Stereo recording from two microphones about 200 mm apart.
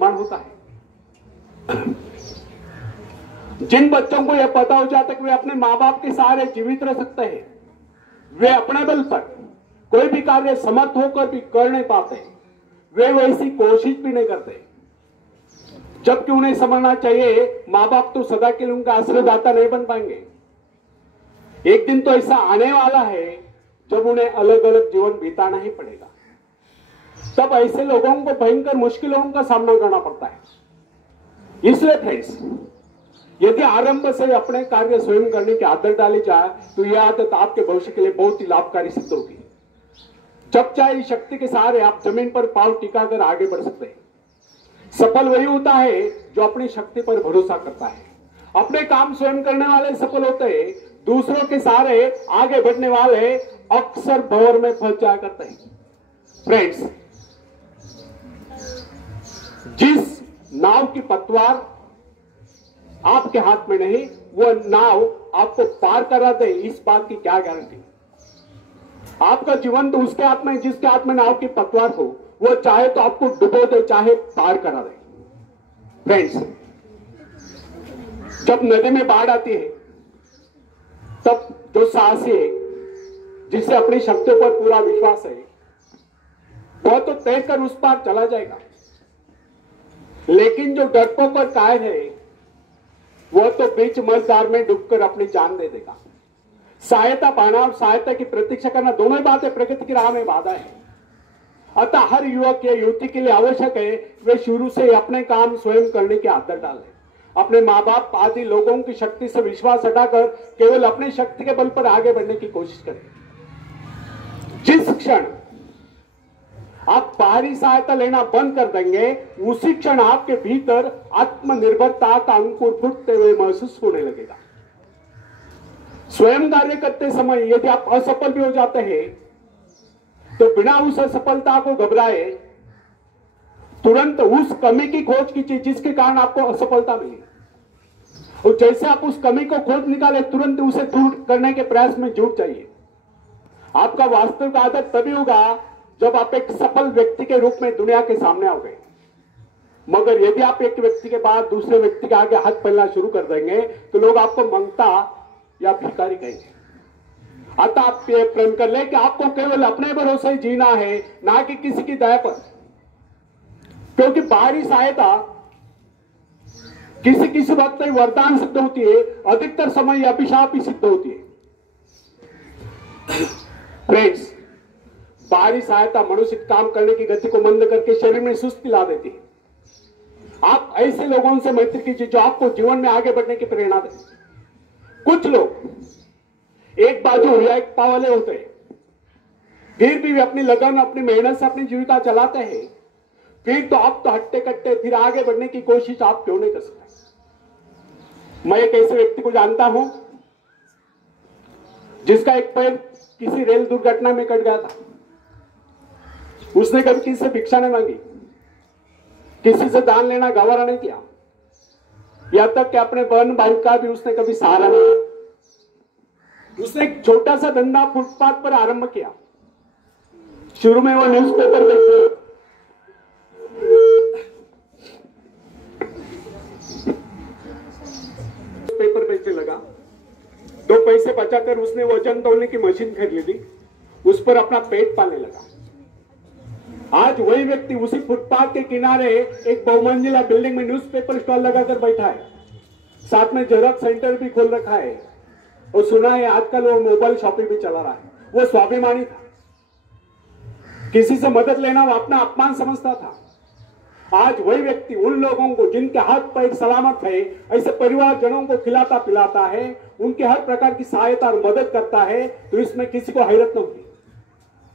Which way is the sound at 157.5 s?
35° left (ahead or behind).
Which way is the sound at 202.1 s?
35° left (ahead or behind).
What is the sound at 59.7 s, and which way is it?
A man's voice, 30° left (ahead or behind).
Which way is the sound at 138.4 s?
35° left (ahead or behind).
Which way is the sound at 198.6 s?
30° left (ahead or behind).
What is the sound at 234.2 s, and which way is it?
Speech, 35° left (ahead or behind).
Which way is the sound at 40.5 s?
35° left (ahead or behind).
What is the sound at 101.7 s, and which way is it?
Speech, 30° left (ahead or behind).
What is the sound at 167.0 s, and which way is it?
Speech, 35° left (ahead or behind).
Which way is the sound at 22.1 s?
35° left (ahead or behind).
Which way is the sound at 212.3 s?
35° left (ahead or behind).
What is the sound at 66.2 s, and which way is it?
Speech, 35° left (ahead or behind).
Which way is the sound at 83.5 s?
35° left (ahead or behind).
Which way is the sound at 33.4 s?
35° left (ahead or behind).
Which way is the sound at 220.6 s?
35° left (ahead or behind).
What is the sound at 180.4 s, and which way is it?
Speech, 30° left (ahead or behind).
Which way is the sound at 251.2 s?
35° left (ahead or behind).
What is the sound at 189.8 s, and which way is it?
Speech, 35° left (ahead or behind).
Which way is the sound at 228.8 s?
35° left (ahead or behind).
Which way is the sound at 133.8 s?
35° left (ahead or behind).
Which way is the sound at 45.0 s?
35° left (ahead or behind).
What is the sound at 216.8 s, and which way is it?
Speech, 35° left (ahead or behind).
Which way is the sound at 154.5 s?
40° left (ahead or behind).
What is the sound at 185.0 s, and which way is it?
Speech, 35° left (ahead or behind).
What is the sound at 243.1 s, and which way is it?
A man's voice, 35° left (ahead or behind).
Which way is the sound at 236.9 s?
35° left (ahead or behind).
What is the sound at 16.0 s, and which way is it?
Speech, 35° left (ahead or behind).